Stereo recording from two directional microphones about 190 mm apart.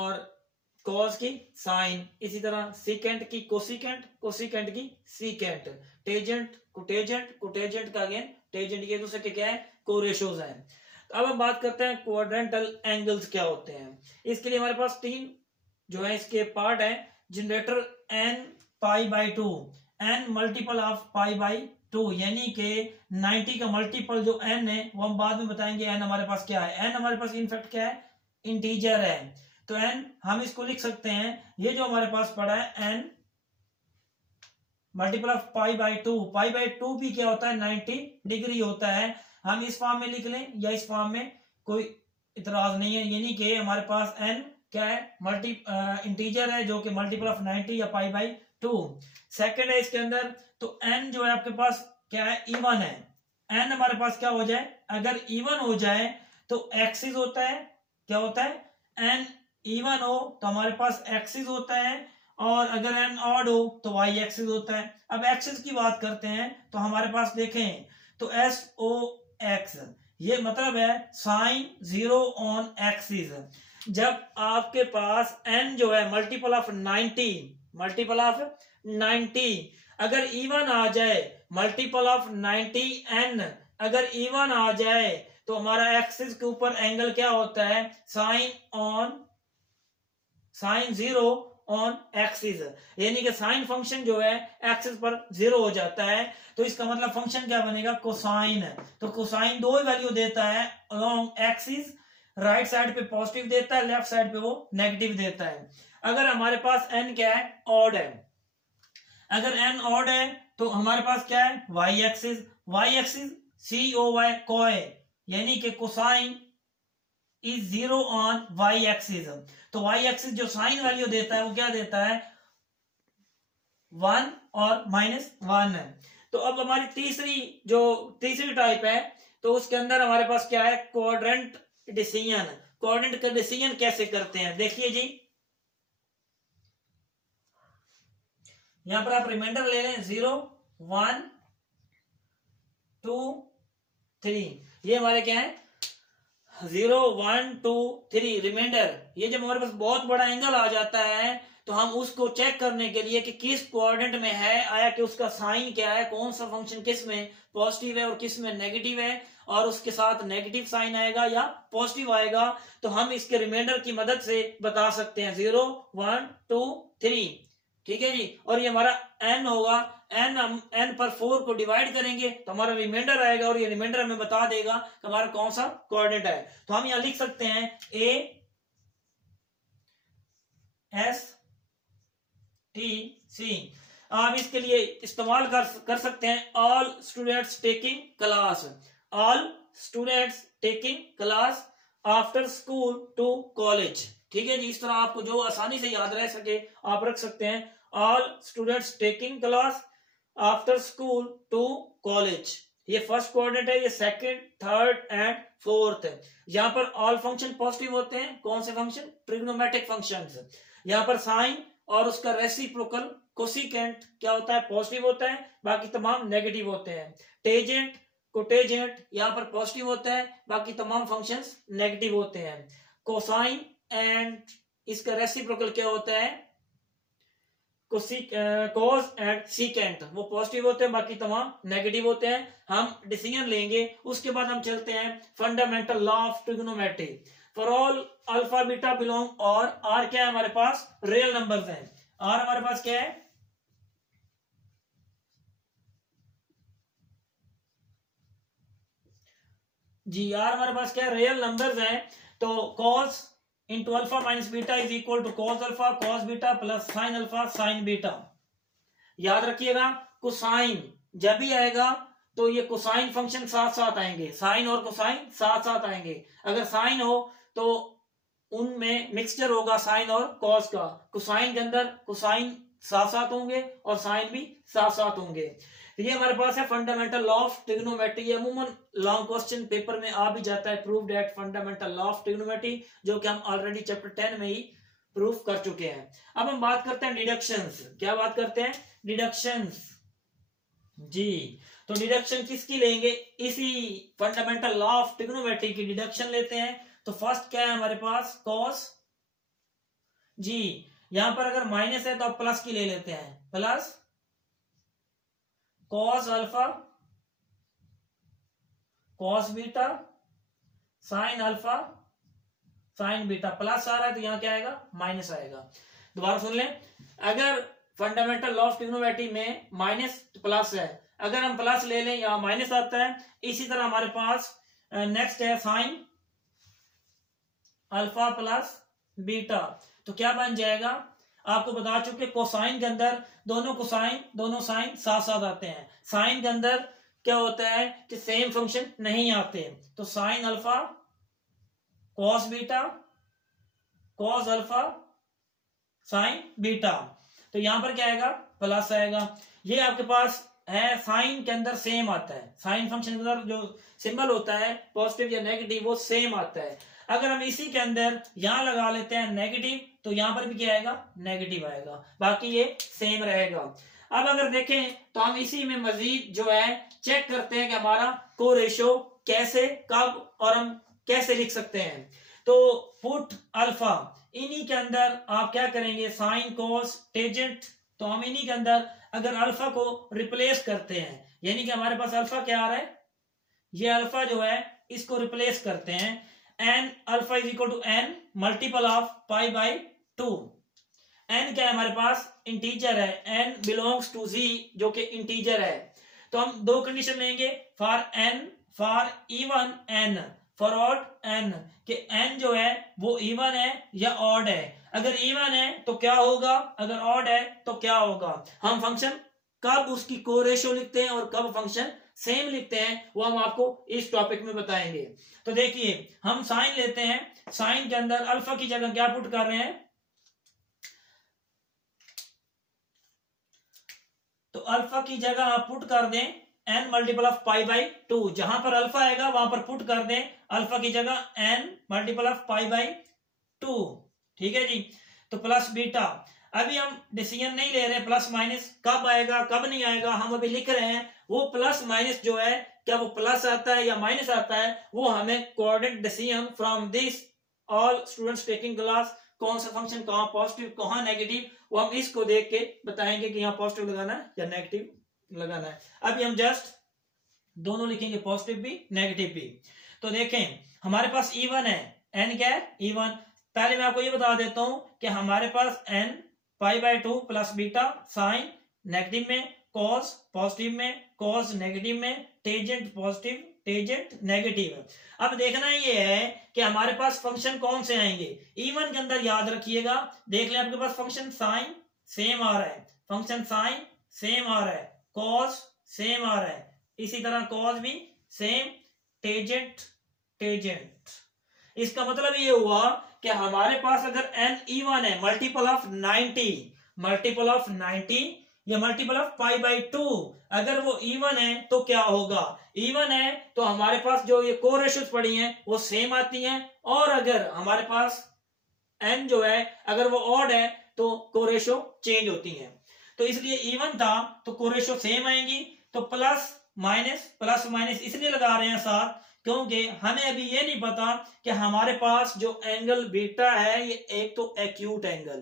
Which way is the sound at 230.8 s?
10° right (ahead or behind).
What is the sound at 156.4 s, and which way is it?
Speech, 25° right (ahead or behind).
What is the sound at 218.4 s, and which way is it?
A man's voice, 20° right (ahead or behind).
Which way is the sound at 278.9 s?
15° right (ahead or behind).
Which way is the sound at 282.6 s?
15° right (ahead or behind).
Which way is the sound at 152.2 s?
25° right (ahead or behind).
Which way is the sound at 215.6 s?
15° right (ahead or behind).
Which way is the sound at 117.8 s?
20° right (ahead or behind).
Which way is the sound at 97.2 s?
15° right (ahead or behind).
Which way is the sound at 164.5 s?
15° right (ahead or behind).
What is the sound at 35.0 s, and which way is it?
A man's voice, 20° right (ahead or behind).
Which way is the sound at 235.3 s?
5° right (ahead or behind).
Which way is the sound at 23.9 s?
20° right (ahead or behind).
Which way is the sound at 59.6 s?
20° right (ahead or behind).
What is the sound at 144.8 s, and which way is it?
Speech, 25° right (ahead or behind).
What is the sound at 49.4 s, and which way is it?
Speech, 15° right (ahead or behind).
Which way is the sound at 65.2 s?
20° right (ahead or behind).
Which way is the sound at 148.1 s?
30° right (ahead or behind).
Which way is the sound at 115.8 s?
15° right (ahead or behind).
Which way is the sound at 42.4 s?
15° right (ahead or behind).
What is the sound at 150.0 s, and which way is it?
Speech, 25° right (ahead or behind).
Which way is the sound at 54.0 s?
20° right (ahead or behind).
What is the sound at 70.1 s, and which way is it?
Speech, 15° right (ahead or behind).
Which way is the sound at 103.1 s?
15° right (ahead or behind).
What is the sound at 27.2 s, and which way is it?
A man's voice, 20° right (ahead or behind).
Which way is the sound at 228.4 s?
15° right (ahead or behind).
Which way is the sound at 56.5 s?
20° right (ahead or behind).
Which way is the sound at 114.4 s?
20° right (ahead or behind).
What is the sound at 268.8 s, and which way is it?
Speech, 15° right (ahead or behind).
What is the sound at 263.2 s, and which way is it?
Speech, 5° right (ahead or behind).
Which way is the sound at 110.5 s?
20° right (ahead or behind).